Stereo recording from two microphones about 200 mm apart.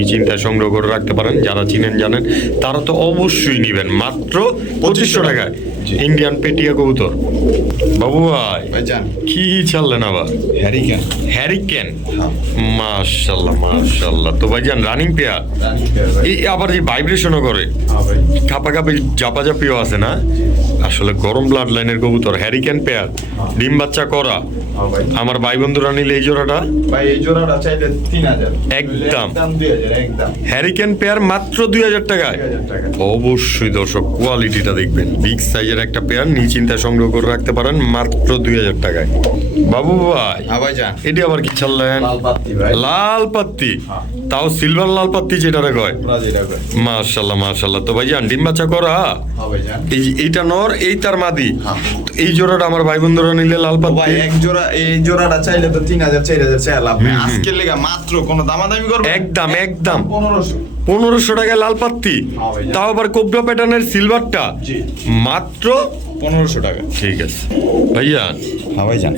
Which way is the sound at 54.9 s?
15° left (ahead or behind).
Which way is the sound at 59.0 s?
10° left (ahead or behind).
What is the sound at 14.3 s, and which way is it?
Speech, 10° left (ahead or behind).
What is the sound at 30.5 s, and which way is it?
Speech, 10° left (ahead or behind).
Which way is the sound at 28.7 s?
10° left (ahead or behind).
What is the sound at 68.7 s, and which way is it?
Speech, 50° left (ahead or behind).